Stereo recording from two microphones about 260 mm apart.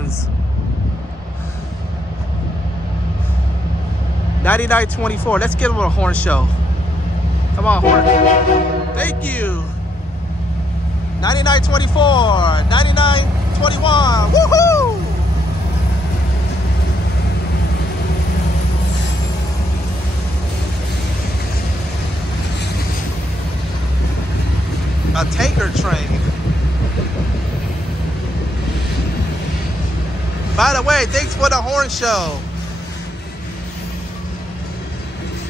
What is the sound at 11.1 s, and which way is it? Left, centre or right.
Speech, centre.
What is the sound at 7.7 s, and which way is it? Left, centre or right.
Speech, centre.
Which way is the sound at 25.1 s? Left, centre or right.
Centre.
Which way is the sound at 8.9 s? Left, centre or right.
Centre.